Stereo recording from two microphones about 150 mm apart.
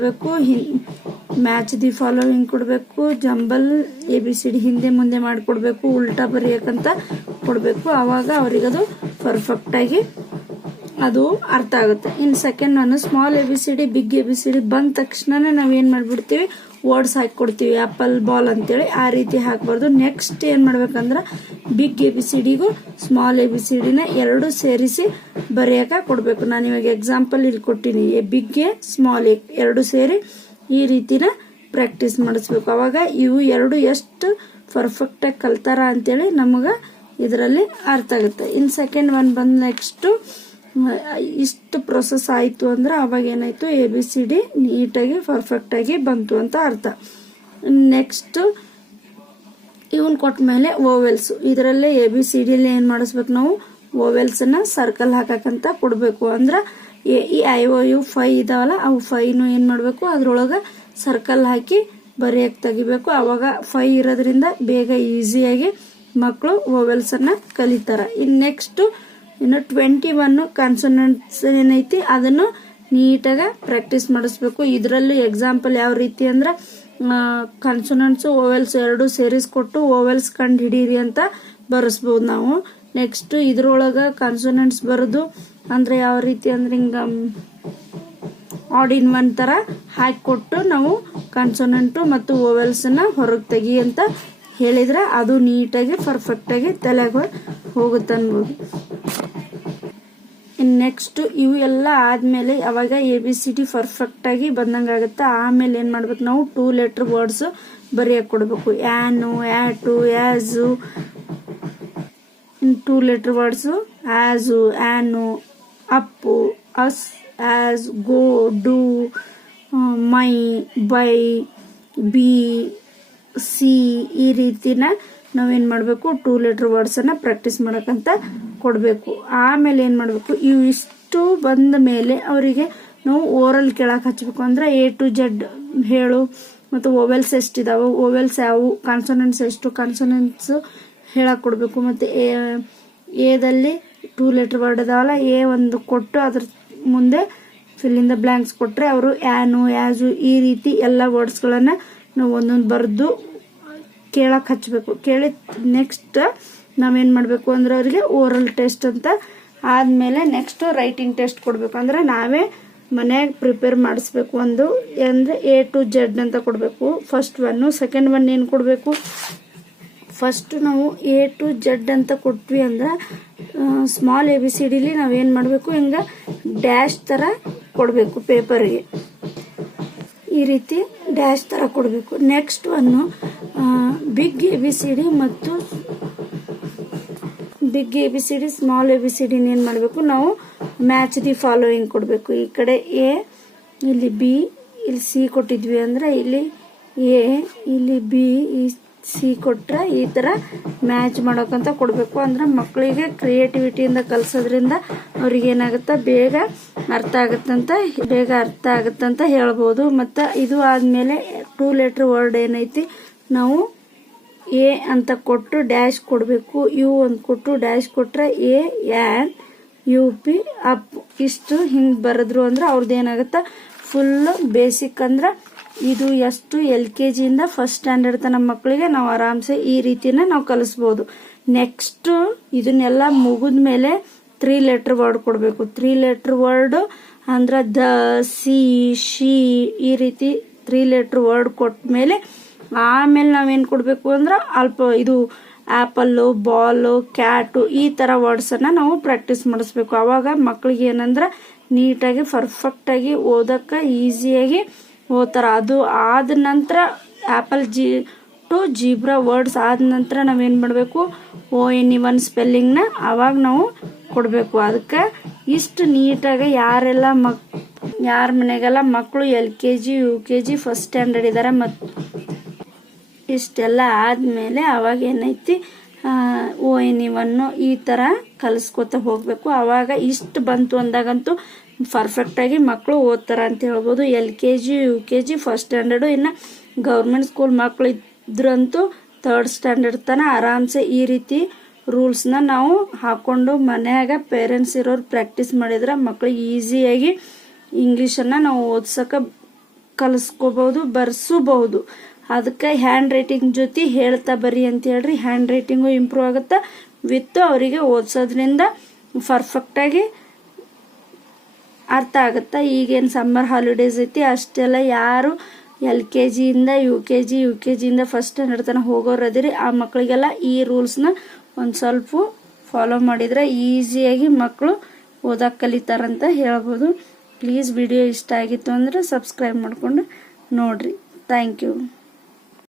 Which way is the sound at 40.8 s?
20° left (ahead or behind).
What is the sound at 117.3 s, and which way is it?
Speech, 20° left (ahead or behind).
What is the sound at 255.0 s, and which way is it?
Speech, 5° left (ahead or behind).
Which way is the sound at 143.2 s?
25° left (ahead or behind).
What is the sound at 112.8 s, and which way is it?
Speech, 20° left (ahead or behind).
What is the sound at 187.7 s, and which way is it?
Speech, 15° left (ahead or behind).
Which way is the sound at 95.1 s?
20° left (ahead or behind).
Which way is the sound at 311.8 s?
Centre (ahead or behind).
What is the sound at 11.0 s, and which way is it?
Speech, 25° left (ahead or behind).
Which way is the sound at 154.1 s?
15° left (ahead or behind).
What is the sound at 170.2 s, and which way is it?
Speech, 15° left (ahead or behind).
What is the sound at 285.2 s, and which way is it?
A woman's voice, centre (ahead or behind).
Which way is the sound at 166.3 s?
5° left (ahead or behind).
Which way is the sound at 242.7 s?
5° left (ahead or behind).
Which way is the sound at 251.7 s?
10° left (ahead or behind).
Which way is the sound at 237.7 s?
5° left (ahead or behind).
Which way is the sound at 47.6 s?
25° left (ahead or behind).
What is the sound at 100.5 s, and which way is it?
Speech, 20° left (ahead or behind).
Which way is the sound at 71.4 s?
20° left (ahead or behind).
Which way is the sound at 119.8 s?
20° left (ahead or behind).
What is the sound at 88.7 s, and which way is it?
Speech, 20° left (ahead or behind).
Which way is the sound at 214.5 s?
15° left (ahead or behind).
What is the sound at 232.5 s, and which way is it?
Speech, 20° left (ahead or behind).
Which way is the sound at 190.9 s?
15° left (ahead or behind).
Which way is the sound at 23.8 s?
25° left (ahead or behind).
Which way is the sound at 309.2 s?
Centre (ahead or behind).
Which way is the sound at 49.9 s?
25° left (ahead or behind).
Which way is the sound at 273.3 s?
5° left (ahead or behind).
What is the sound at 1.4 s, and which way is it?
Speech, 25° left (ahead or behind).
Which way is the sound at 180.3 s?
15° left (ahead or behind).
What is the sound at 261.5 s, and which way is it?
A woman's voice, 5° left (ahead or behind).